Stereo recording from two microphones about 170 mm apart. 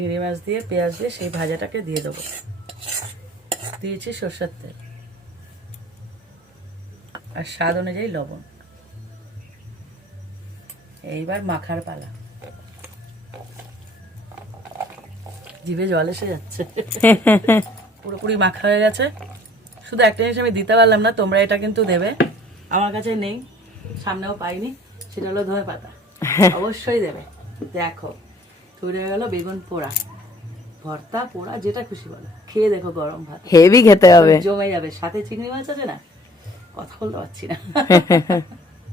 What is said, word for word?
চিংড়ি মাছ দিয়ে পেঁয়াজ দিয়ে সেই ভাজাটাকে দিয়ে দেবো। দিয়েছি সরষের তেল আর স্বাদ অনুযায়ী লবণ। এইবার মাখার পালা। জিভে জল এসে যাচ্ছে। পুরোপুরি মাখা হয়ে গেছে। শুধু একটা জিনিস আমি দিতে পারলাম না, তোমরা এটা কিন্তু দেবে, আমার কাছে নেই, সামনেও পাইনি, সেটা হলো ধনে পাতা। অবশ্যই দেবে। দেখো তৈরি হয়ে গেল বেগুন পোড়া, ভর্তা, পোড়া, যেটা খুশি বলো। খেয়ে দেখো, গরম ভাত হেভি খেতে হবে, জমে যাবে। সাথে চিংড়ি মাছ আছে না, কথা বলতে পারছি না।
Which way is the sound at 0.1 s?
90° right.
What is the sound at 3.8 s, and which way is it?
Speech, 90° right.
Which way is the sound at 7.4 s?
90° right.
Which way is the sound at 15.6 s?
90° right.